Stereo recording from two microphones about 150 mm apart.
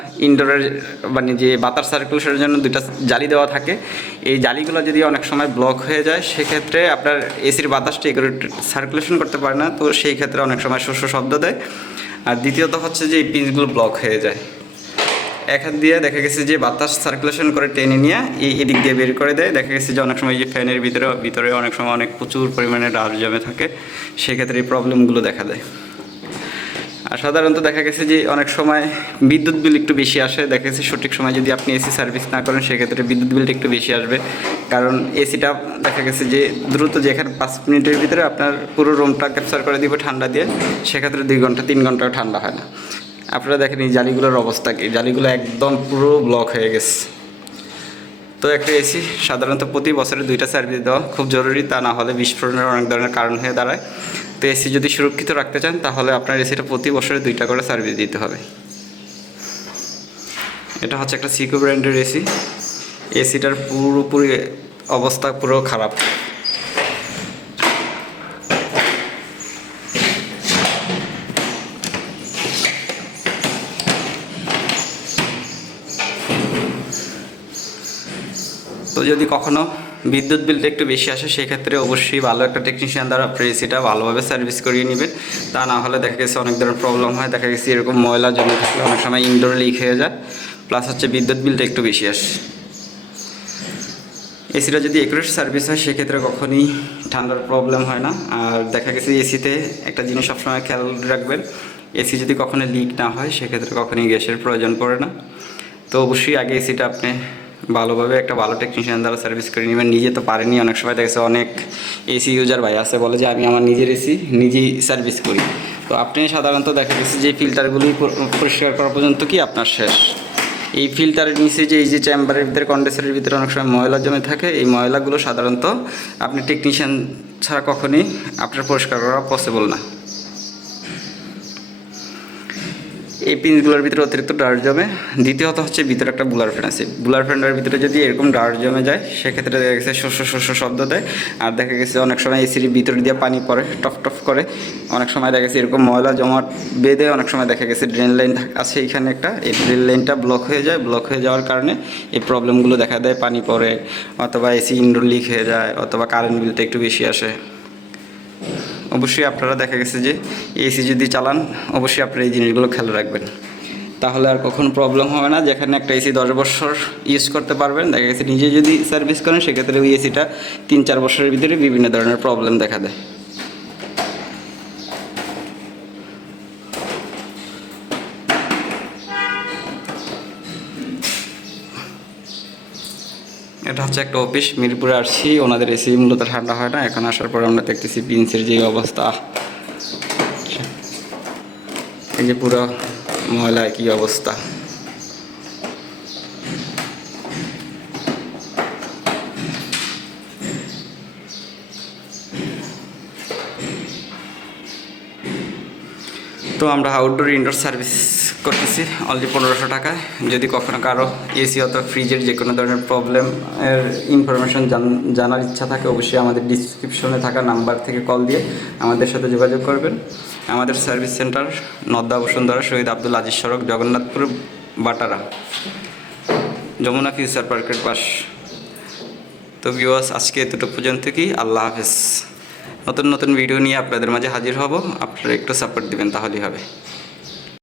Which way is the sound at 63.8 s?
20° left (ahead or behind).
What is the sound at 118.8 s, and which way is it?
Speech, 55° right (ahead or behind).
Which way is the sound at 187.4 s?
30° right (ahead or behind).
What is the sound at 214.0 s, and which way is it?
A man's voice, 20° left (ahead or behind).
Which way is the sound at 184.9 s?
50° right (ahead or behind).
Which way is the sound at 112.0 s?
30° right (ahead or behind).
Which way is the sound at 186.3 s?
15° right (ahead or behind).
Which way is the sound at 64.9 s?
10° right (ahead or behind).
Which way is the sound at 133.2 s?
25° right (ahead or behind).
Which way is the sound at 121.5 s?
25° right (ahead or behind).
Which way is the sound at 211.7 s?
20° left (ahead or behind).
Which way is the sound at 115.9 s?
60° right (ahead or behind).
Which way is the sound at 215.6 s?
20° left (ahead or behind).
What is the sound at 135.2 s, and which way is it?
A man's voice, 10° right (ahead or behind).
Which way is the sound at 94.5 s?
Centre (ahead or behind).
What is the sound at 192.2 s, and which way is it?
Speech, 10° right (ahead or behind).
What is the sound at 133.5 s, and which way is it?
A man's voice, 15° right (ahead or behind).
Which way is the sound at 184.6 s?
30° right (ahead or behind).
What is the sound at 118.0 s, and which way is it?
A man's voice, 65° right (ahead or behind).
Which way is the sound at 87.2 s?
15° right (ahead or behind).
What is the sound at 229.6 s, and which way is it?
A man's voice, centre (ahead or behind).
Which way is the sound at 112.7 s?
55° right (ahead or behind).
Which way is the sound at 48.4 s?
Centre (ahead or behind).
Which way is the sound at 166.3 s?
30° right (ahead or behind).